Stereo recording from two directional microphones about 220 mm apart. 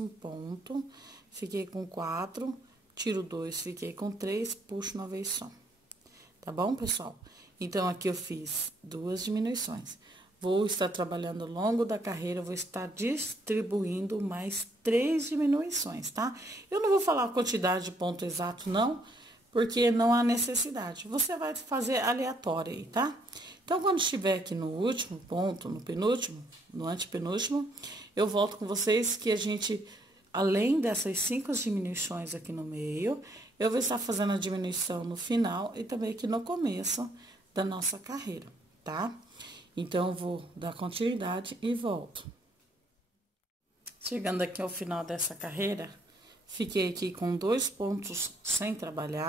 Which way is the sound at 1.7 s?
15° right (ahead or behind).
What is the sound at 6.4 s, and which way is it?
Speech, 15° right (ahead or behind).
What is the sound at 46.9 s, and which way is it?
Speech, 15° right (ahead or behind).